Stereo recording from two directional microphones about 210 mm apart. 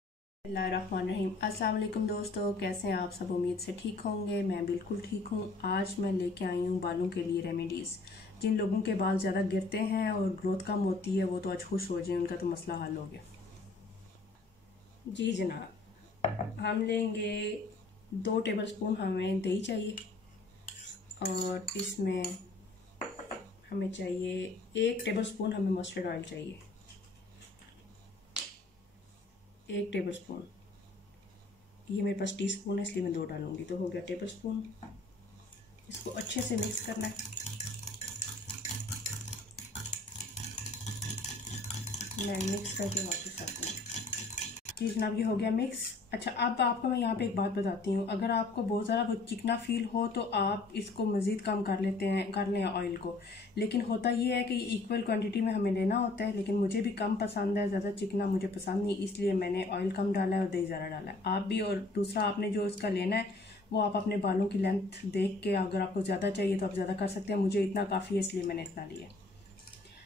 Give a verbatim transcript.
बिस्मिल्लाहिर्रहमानिर्रहीम। अस्सलाम वालेकुम दोस्तों, कैसे हैं आप सब? उम्मीद से ठीक होंगे। मैं बिल्कुल ठीक हूँ। आज मैं लेके आई हूँ बालों के लिए रेमेडीज। जिन लोगों के बाल ज़्यादा गिरते हैं और ग्रोथ कम होती है वो तो आज खुश हो जाए, उनका तो मसला हल हो गया। जी जनाब, हम लेंगे दो टेबलस्पून हमें दही चाहिए और इसमें हमें चाहिए एक टेबलस्पून हमें मस्टर्ड ऑयल चाहिए, एक टेबलस्पून। ये मेरे पास टीस्पून है इसलिए मैं दो डालूंगी, तो हो गया टेबलस्पून। इसको अच्छे से मिक्स करना है। मैं मिक्स करके वापस आती हूँ। जी जनाब, ये हो गया मिक्स। अच्छा, अब आपको मैं यहाँ पे एक बात बताती हूँ। अगर आपको बहुत ज़्यादा वो चिकना फील हो तो आप इसको मज़ीद कम कर लेते हैं कर लें ऑयल को, लेकिन होता ये है कि इक्वल क्वांटिटी में हमें लेना होता है। लेकिन मुझे भी कम पसंद है, ज़्यादा चिकना मुझे पसंद नहीं, इसलिए मैंने ऑयल कम डाला है और दही ज़्यादा डाला है। आप भी, और दूसरा आपने जो इसका लेना है वो आप अपने बालों की लेंथ देख के, अगर आपको ज़्यादा चाहिए तो आप ज़्यादा कर सकते हैं। मुझे इतना काफ़ी है इसलिए मैंने इतना लिया।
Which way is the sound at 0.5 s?
50° left (ahead or behind).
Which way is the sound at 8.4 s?
50° left (ahead or behind).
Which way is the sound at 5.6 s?
50° left (ahead or behind).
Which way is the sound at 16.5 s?
55° left (ahead or behind).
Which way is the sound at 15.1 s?
55° left (ahead or behind).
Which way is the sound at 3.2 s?
45° left (ahead or behind).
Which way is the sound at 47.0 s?
50° left (ahead or behind).